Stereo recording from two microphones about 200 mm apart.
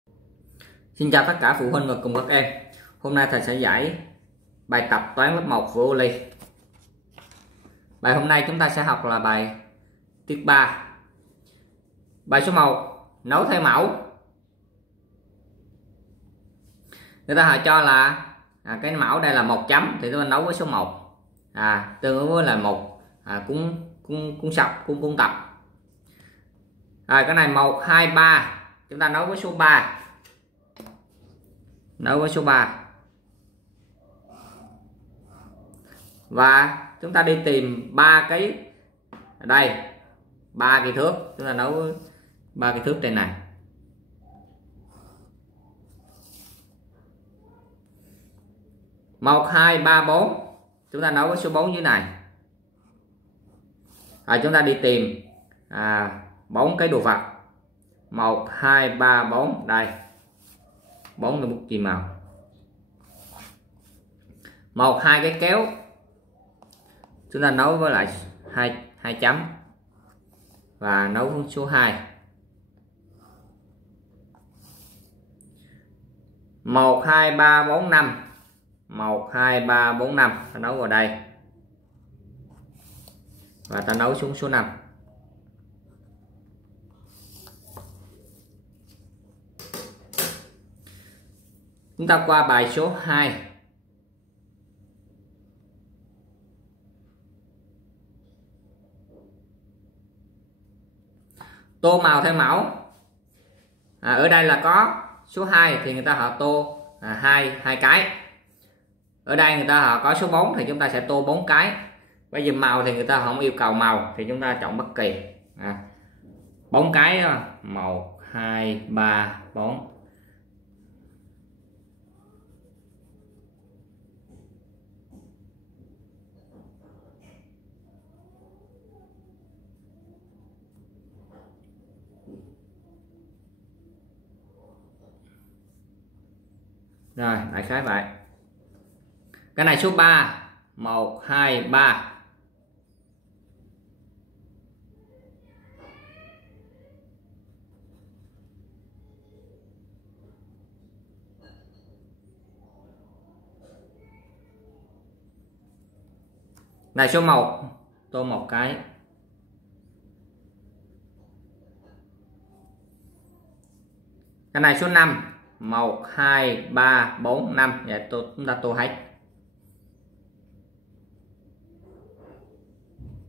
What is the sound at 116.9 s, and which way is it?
Speech, 35° right (ahead or behind).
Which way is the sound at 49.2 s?
20° right (ahead or behind).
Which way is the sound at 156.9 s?
15° right (ahead or behind).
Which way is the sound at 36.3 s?
20° right (ahead or behind).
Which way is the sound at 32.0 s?
20° right (ahead or behind).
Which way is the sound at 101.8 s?
20° right (ahead or behind).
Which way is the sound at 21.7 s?
20° right (ahead or behind).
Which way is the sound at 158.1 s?
30° right (ahead or behind).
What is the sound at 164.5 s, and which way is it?
A woman's voice, 15° right (ahead or behind).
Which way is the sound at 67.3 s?
15° right (ahead or behind).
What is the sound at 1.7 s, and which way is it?
Speech, 20° right (ahead or behind).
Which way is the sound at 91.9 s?
20° right (ahead or behind).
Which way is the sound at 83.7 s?
15° right (ahead or behind).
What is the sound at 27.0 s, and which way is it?
A man's voice, 20° right (ahead or behind).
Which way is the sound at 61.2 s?
20° right (ahead or behind).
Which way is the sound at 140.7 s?
30° right (ahead or behind).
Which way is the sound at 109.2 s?
20° right (ahead or behind).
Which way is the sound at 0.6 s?
10° right (ahead or behind).